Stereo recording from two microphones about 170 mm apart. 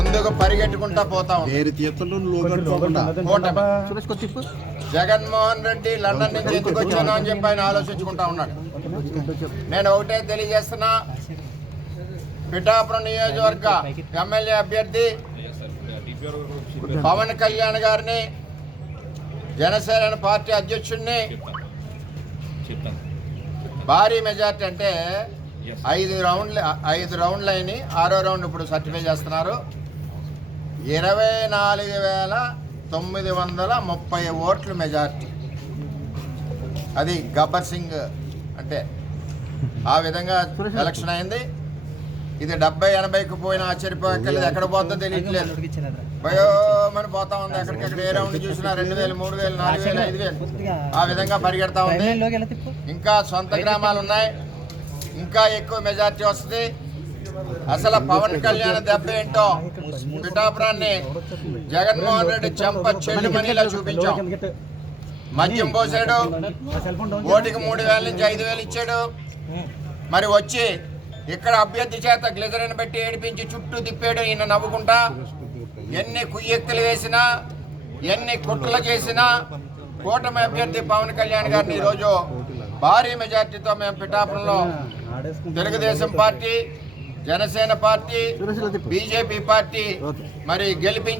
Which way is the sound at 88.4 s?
20° left (ahead or behind).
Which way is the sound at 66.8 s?
20° left (ahead or behind).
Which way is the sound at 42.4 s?
Centre (ahead or behind).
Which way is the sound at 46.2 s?
Centre (ahead or behind).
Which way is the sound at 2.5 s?
30° right (ahead or behind).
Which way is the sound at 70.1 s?
Centre (ahead or behind).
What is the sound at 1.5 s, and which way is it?
A man's voice, 35° right (ahead or behind).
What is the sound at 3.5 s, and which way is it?
A man's voice, 25° left (ahead or behind).